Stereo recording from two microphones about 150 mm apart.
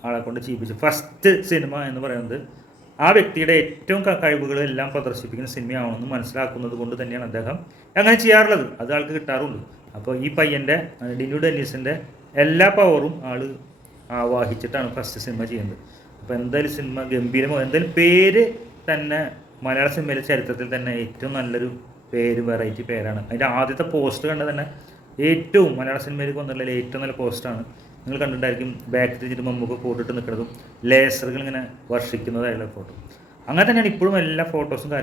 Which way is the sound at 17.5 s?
20° right (ahead or behind).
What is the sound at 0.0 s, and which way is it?
A man's voice, 20° right (ahead or behind).